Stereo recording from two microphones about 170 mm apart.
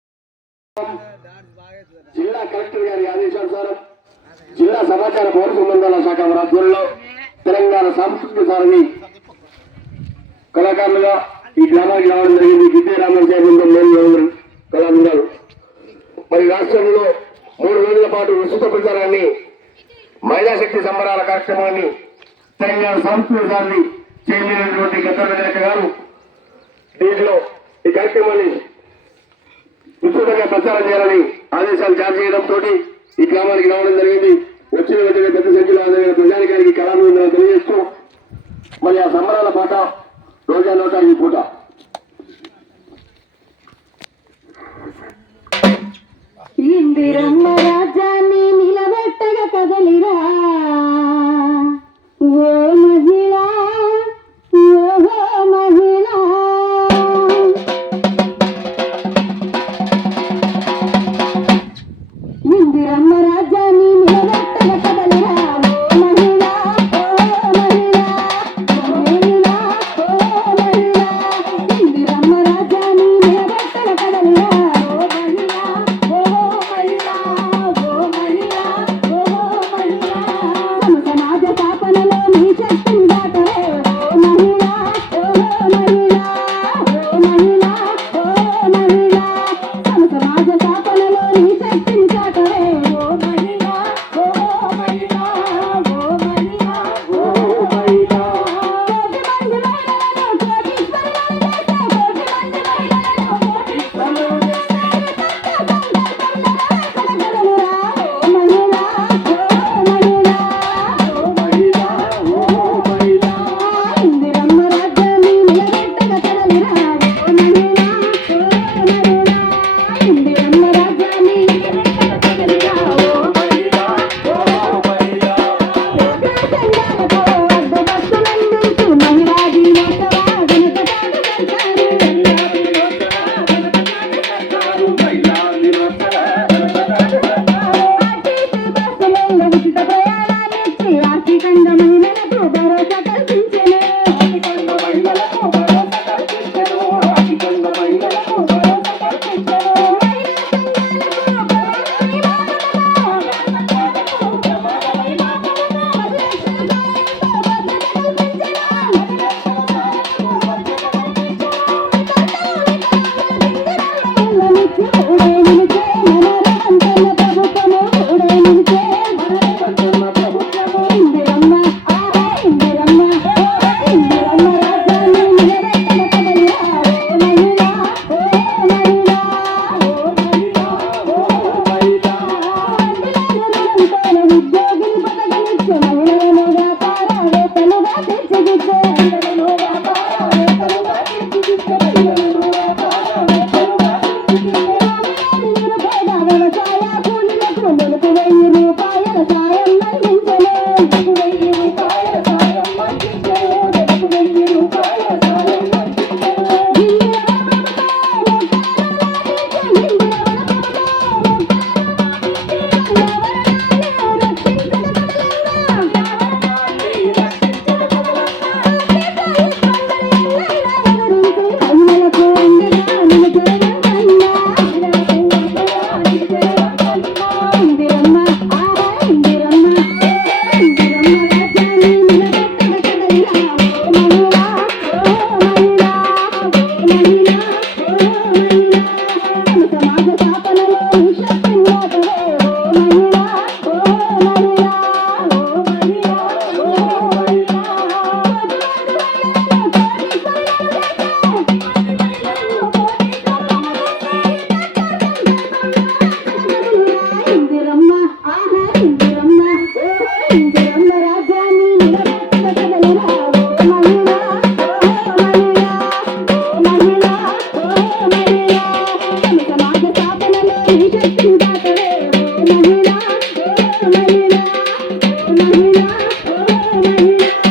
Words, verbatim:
జిల్లా కలెక్టర్ గారి ఆదేశానుసారం జిల్లా సమాచార పౌర సంబంధాల శాఖ ఆధ్వర్యంలో తెలంగాణ సాంస్కృతిక సారథి కళాకారులుగా ఈ గ్రామానికి రావడం జరిగింది. గిద్దే రామసాయి బృందం కళాబృందాలు మరి రాష్ట్రంలో మూడు రోజుల పాటు విస్తృత ప్రచారాన్ని మహిళా శక్తి సంబరాల కార్యక్రమాన్ని తెలంగాణ సాంస్కృతిక సారథి చైర్మన్ అయినటువంటి గద్దర్ వినాయక గారు దీంట్లో ఈ కార్యక్రమాన్ని విస్తృతంగా ప్రచారం చేయాలని ఆదేశాలు జారీ చేయడంతో ఈ గ్రామానికి రావడం జరిగింది. వచ్చిన వెంటనే పెద్ద సంఖ్యలో ఆదాయ ప్రజానికానికి కళాబృందాలు తెలియజేస్తూ మరి ఆ సంబరాల పాట రోజా నోట ఈ పూట ఇందిరమ్మ రాజ్యాన్ని నిలబెట్టగా కదలిరా ఓ మహిళా ఓహో మహిళా ఇందిరమ్మ రాజ్యాన్ని నిలబెట్టగా కదలిరా ఓ మహిళా ఓ మహిళా మహిళా ఓ మహిళా ఇందిరమ్మ రాజ్యాన్ని నిలబెట్టగా కదలిరా ఓ మహిళా ఓ మహిళా ఓ మహిళా ఓ మహిళా సమాజ స్థాపనలో నీ శక్తిని దాటవే ఓ మహిళా ఓ మహిళా ఓ మహిళా ఓ మహిళా సమాజ స్థాపనలో నీ శక్తిని దాటవే ఓ మహిళా ఓ మహిళా ఓ మహిళా ఓ మహిళా కోటి మంది మహిళలను కోటీశ్వరులను చేసే కోటి మంది మహిళలను కోటీశ్వరులను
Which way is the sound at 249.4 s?
20° left (ahead or behind).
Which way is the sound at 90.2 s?
15° left (ahead or behind).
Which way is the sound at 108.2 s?
15° left (ahead or behind).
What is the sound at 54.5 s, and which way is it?
Wind instrument, 20° left (ahead or behind).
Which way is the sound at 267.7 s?
30° left (ahead or behind).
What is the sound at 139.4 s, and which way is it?
Music, 15° left (ahead or behind).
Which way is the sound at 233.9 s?
30° left (ahead or behind).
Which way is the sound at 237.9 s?
70° left (ahead or behind).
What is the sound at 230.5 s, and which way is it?
Music, 60° left (ahead or behind).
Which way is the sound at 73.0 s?
15° left (ahead or behind).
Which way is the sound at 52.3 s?
35° left (ahead or behind).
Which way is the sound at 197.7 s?
20° left (ahead or behind).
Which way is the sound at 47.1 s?
35° left (ahead or behind).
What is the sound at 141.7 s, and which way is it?
Music, 65° left (ahead or behind).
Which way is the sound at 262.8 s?
25° right (ahead or behind).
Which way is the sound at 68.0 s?
20° left (ahead or behind).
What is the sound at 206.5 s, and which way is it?
Music, 25° left (ahead or behind).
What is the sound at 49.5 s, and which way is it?
Wind instrument, 35° left (ahead or behind).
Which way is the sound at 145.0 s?
20° left (ahead or behind).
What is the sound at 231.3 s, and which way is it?
Music, 75° left (ahead or behind).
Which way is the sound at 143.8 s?
40° left (ahead or behind).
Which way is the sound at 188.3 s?
15° left (ahead or behind).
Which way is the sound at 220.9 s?
20° left (ahead or behind).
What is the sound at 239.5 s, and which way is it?
Music, 40° left (ahead or behind).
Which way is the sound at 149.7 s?
20° left (ahead or behind).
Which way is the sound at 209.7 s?
20° left (ahead or behind).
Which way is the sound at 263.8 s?
5° left (ahead or behind).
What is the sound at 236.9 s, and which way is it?
Music, 60° left (ahead or behind).